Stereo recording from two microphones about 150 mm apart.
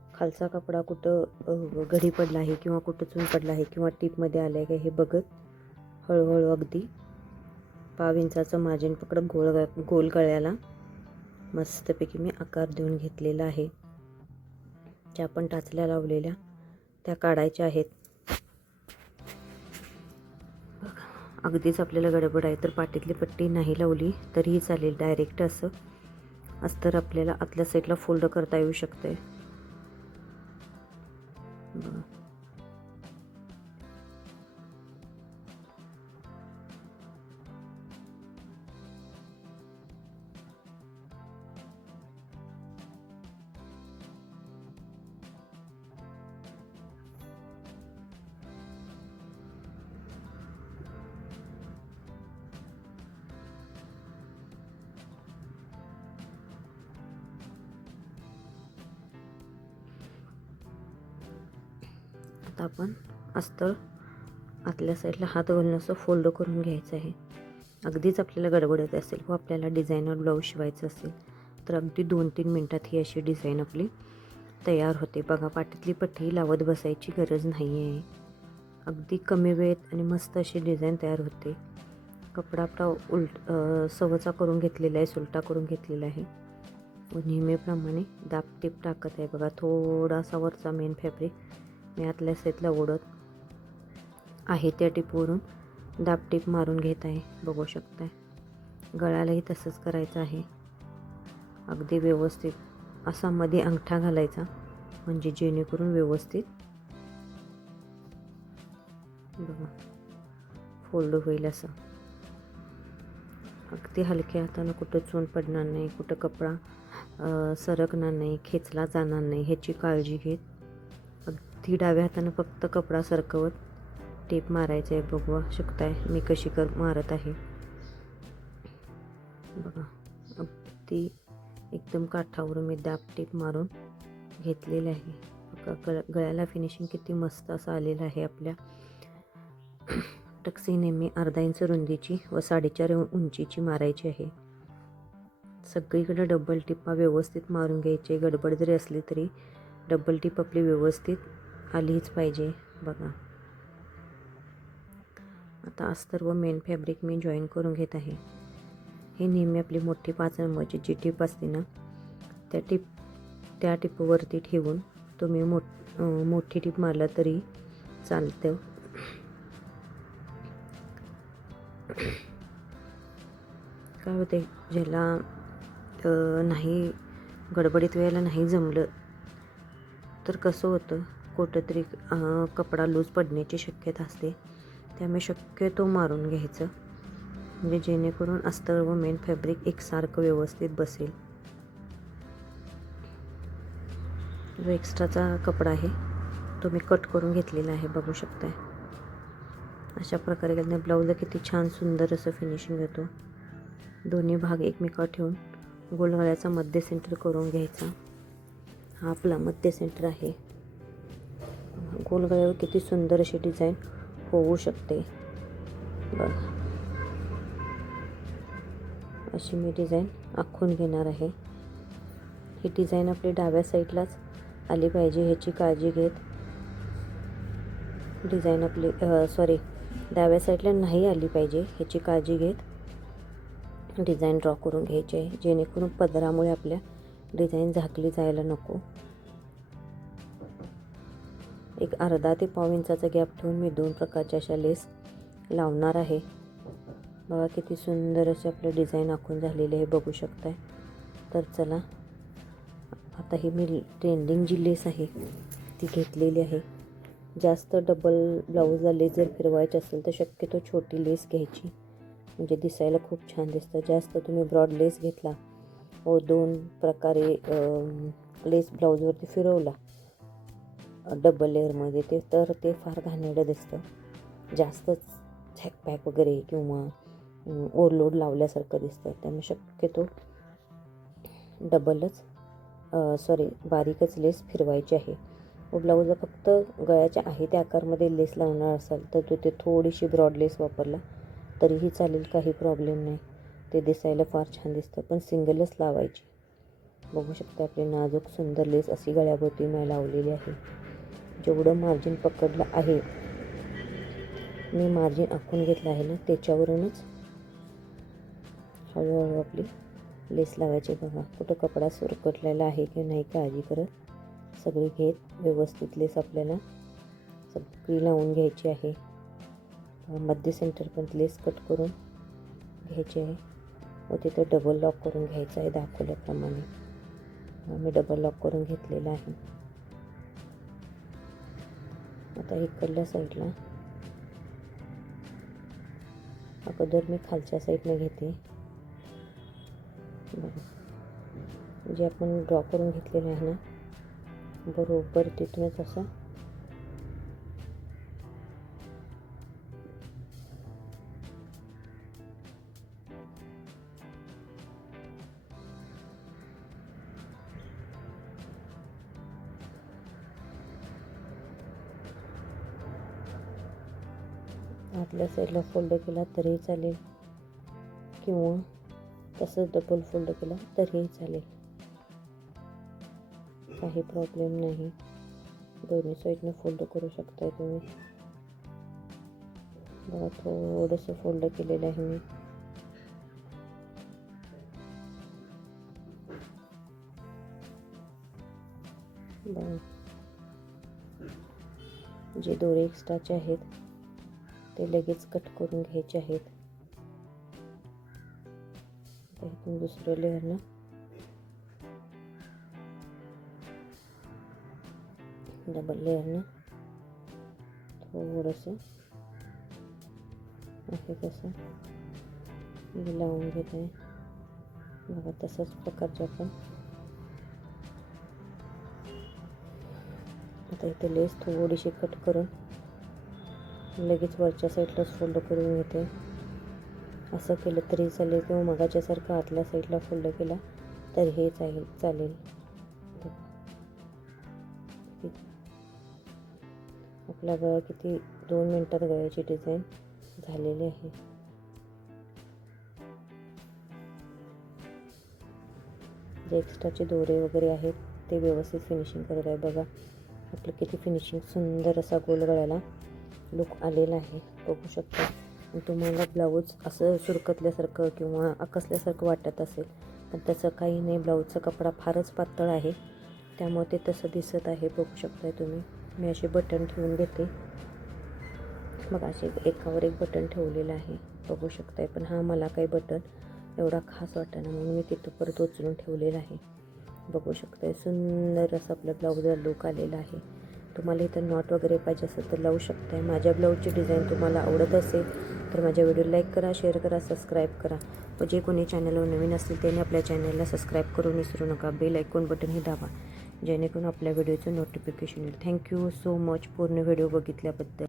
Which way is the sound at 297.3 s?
20° left (ahead or behind).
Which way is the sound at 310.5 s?
20° left (ahead or behind).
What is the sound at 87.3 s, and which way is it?
Speech, centre (ahead or behind).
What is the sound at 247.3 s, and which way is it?
A woman's voice, centre (ahead or behind).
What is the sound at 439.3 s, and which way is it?
Speech, 25° left (ahead or behind).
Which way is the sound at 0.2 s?
Centre (ahead or behind).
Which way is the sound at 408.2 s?
Centre (ahead or behind).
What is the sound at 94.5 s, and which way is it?
Speech, centre (ahead or behind).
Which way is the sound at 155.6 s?
5° right (ahead or behind).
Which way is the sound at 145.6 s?
Centre (ahead or behind).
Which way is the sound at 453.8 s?
20° left (ahead or behind).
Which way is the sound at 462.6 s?
5° left (ahead or behind).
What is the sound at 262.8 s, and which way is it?
Speech, centre (ahead or behind).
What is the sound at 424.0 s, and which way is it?
Speech, 20° left (ahead or behind).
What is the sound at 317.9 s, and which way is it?
Speech, 20° left (ahead or behind).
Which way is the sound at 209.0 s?
5° right (ahead or behind).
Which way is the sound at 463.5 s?
5° right (ahead or behind).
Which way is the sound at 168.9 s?
Centre (ahead or behind).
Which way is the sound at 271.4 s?
20° left (ahead or behind).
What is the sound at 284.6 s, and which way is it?
Speech, 20° left (ahead or behind).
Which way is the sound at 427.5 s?
25° left (ahead or behind).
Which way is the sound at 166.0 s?
15° right (ahead or behind).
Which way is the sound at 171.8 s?
Centre (ahead or behind).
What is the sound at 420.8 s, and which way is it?
Speech, 20° left (ahead or behind).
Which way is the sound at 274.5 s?
55° left (ahead or behind).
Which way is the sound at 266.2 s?
Centre (ahead or behind).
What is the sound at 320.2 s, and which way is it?
Speech, 25° left (ahead or behind).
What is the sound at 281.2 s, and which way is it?
Music, 20° left (ahead or behind).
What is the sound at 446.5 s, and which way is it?
Speech, 25° left (ahead or behind).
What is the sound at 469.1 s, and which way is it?
A woman's voice, 10° right (ahead or behind).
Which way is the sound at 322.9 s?
25° left (ahead or behind).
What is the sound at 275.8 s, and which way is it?
A woman's voice, 15° left (ahead or behind).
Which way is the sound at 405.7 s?
25° left (ahead or behind).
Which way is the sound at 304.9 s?
25° left (ahead or behind).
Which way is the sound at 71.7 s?
Centre (ahead or behind).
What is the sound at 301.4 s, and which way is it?
Speech, 20° left (ahead or behind).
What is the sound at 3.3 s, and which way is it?
Speech, 20° right (ahead or behind).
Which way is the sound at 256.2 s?
15° right (ahead or behind).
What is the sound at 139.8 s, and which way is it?
Music, centre (ahead or behind).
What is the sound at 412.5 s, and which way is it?
Music, centre (ahead or behind).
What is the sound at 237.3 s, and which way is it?
A woman's voice, centre (ahead or behind).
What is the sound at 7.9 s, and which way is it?
Speech, 10° right (ahead or behind).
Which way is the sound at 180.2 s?
5° right (ahead or behind).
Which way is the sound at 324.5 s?
25° left (ahead or behind).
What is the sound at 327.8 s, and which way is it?
Speech, 20° left (ahead or behind).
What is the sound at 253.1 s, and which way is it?
A woman's voice, centre (ahead or behind).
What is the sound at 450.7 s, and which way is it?
Speech, 25° left (ahead or behind).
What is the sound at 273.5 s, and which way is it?
Speech, centre (ahead or behind).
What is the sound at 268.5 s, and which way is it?
A woman's voice, 20° left (ahead or behind).